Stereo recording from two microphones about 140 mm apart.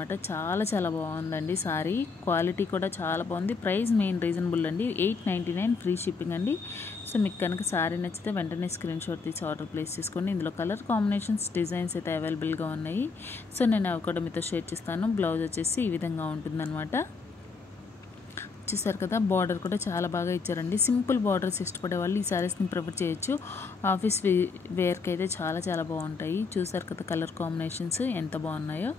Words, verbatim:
అట చాలా చాలా బాగుందండి సారీ, క్వాలిటీ కూడా చాలా బాగుంది, ప్రైస్ మెయిన్ రీజనబుల్ అండి, eight ninety nine free shipping అండి. సో మీకు కనుక సారీ నచ్చితే వెంటనే స్క్రీన్ షాట్ తీసి ఆర్డర్ ప్లేస్ చేసుకోండి. ఇందులో కలర్ కాంబినేషన్స్ డిజైన్స్ అయితే అవైలబుల్గా ఉన్నాయి. సో నేను అవి కూడా మీతో షేర్ చేస్తాను. బ్లౌజ్ వచ్చేసి ఈ విధంగా ఉంటుందన్నమాట. చూసారు కదా, బార్డర్ కూడా చాలా బాగా ఇచ్చారండి. సింపుల్ బార్డర్స్ ఇష్టపడే వాళ్ళు ఈ సారీస్ని ప్రిఫర్ చేయొచ్చు. ఆఫీస్ వేర్కి అయితే చాలా చాలా బాగుంటాయి. చూసారు కదా కలర్ కాంబినేషన్స్ ఎంత బాగున్నాయో.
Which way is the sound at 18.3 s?
20° left (ahead or behind).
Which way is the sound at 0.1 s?
20° left (ahead or behind).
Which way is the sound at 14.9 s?
15° left (ahead or behind).